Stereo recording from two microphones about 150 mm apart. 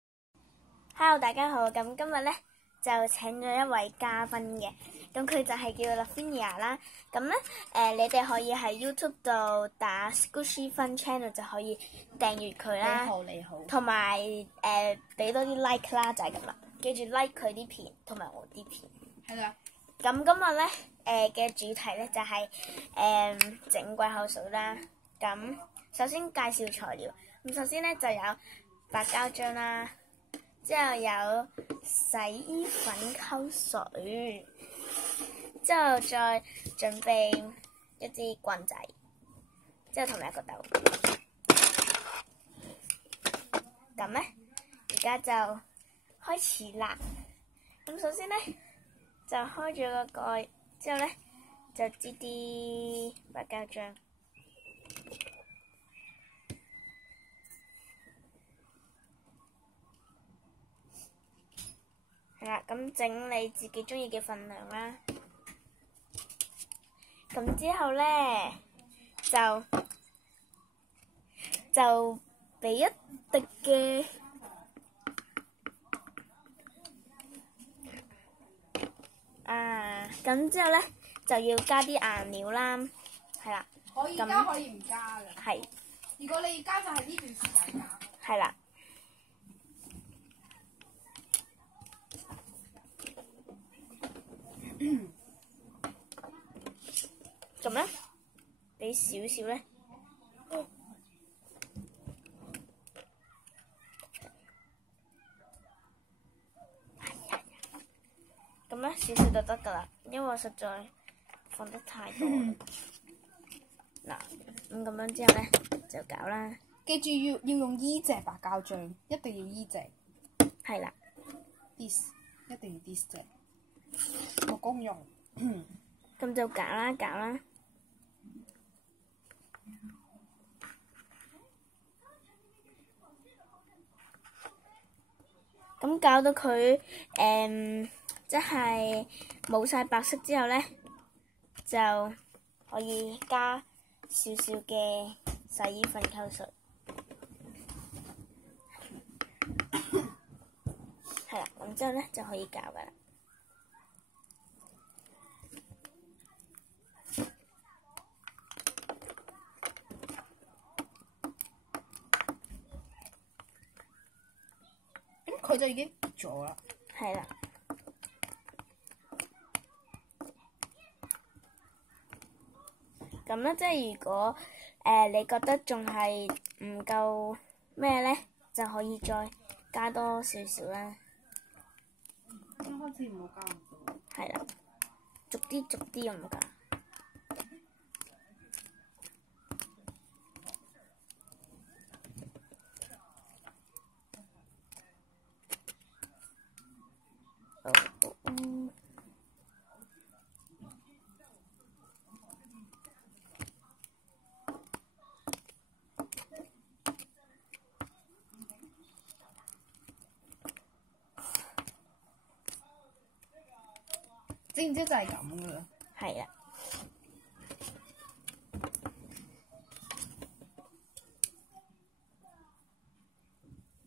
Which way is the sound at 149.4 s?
60° right (ahead or behind).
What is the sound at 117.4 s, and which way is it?
Speech, 15° right (ahead or behind).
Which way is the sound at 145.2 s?
50° right (ahead or behind).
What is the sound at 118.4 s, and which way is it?
Speech, 5° right (ahead or behind).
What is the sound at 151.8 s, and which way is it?
A woman's voice, 15° left (ahead or behind).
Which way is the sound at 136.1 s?
10° right (ahead or behind).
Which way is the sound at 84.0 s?
5° right (ahead or behind).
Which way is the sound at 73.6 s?
15° right (ahead or behind).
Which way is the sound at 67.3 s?
10° right (ahead or behind).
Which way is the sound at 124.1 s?
55° right (ahead or behind).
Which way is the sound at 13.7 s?
Centre (ahead or behind).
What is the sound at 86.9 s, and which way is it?
Speech, centre (ahead or behind).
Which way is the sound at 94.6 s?
60° right (ahead or behind).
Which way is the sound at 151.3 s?
5° right (ahead or behind).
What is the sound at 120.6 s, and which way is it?
Speech, centre (ahead or behind).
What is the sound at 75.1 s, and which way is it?
Finger snapping, 55° right (ahead or behind).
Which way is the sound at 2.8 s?
10° right (ahead or behind).